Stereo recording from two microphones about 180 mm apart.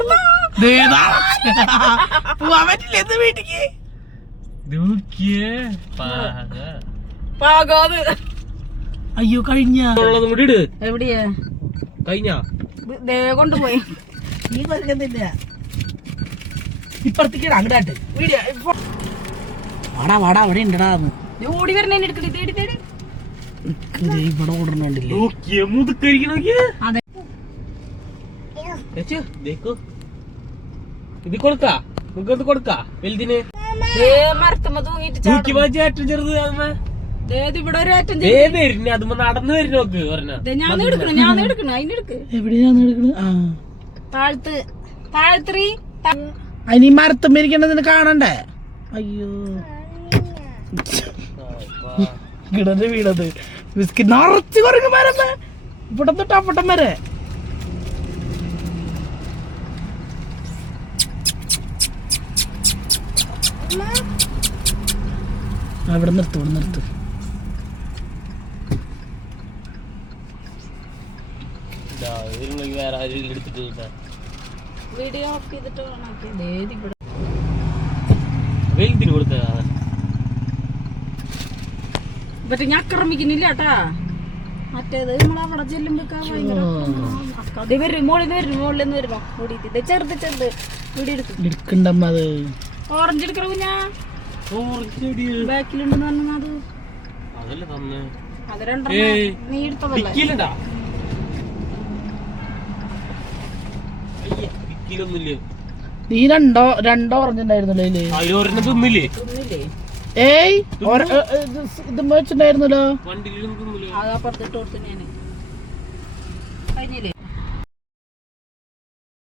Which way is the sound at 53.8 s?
5° left (ahead or behind).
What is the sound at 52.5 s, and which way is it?
Speech, 5° right (ahead or behind).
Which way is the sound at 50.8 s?
25° right (ahead or behind).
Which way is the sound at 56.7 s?
Centre (ahead or behind).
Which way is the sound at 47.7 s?
25° right (ahead or behind).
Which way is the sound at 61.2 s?
10° left (ahead or behind).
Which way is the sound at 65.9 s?
Centre (ahead or behind).